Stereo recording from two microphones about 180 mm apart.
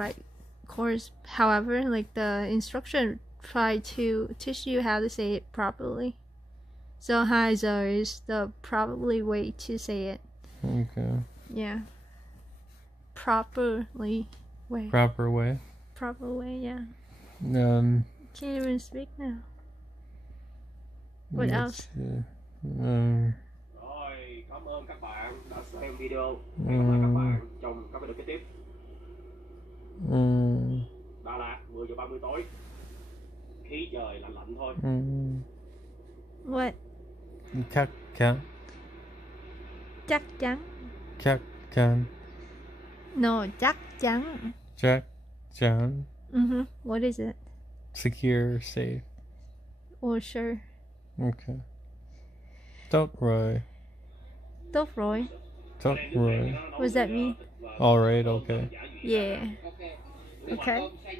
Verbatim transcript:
right course. However, like the instruction try to teach you how to say it properly. So Heiser is the probably way to say it. Okay. Yeah. Properly way. Proper way. Proper way, yeah. Um. Can't even speak now. What else? Um. Rồi, cảm ơn các bạn đã xem video. Hẹn gặp lại các bạn trong các video kế tiếp. Um. Đà Lạt mười giờ ba mươi tối. Khí trời lạnh lạnh thôi. Um. What? Chắc chắn. Chắc chắn. Chắc chắn. No, chắc chắn. Chắc chắn. Mhm. What is it? Secure, safe. Or sure. Okay. Tốt rồi. Tốt rồi. Tốt rồi. What does that mean? All right. Okay. Yeah. Okay.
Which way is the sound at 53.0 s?
15° left (ahead or behind).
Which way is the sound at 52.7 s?
5° left (ahead or behind).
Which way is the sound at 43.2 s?
10° left (ahead or behind).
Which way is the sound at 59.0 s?
5° left (ahead or behind).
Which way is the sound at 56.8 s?
5° left (ahead or behind).